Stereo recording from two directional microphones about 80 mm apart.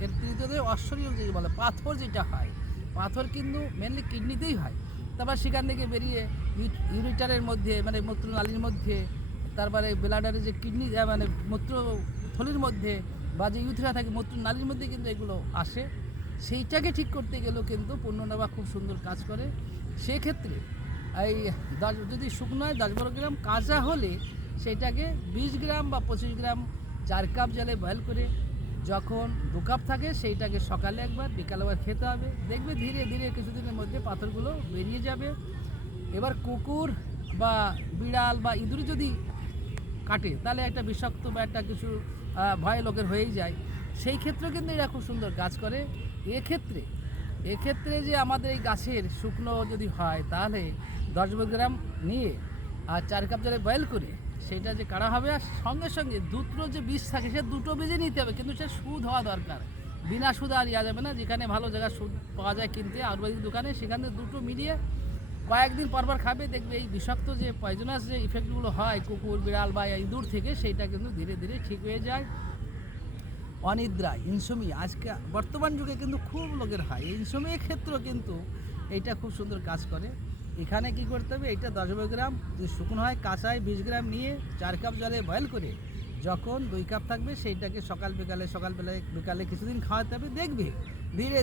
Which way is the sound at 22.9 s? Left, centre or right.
Right.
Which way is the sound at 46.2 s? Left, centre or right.
Right.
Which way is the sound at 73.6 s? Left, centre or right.
Right.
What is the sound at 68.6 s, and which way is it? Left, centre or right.
Speech, right.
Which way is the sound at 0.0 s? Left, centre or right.
Right.